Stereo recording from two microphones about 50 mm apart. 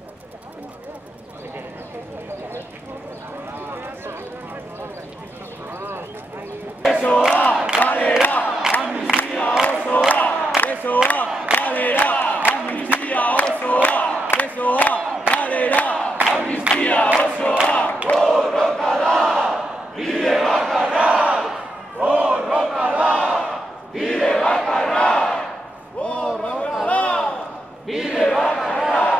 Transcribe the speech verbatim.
Eso va, galera, amnistia oso va. Eso va, galera, amnistia oso va. Eso va, galera, amnistia oso va. Borroka da, bide bakarra. Borroka da, bide bakarra. Borroka da, bide bakarra.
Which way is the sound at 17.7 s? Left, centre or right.
Left.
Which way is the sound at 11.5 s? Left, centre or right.
Left.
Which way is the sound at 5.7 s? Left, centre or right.
Right.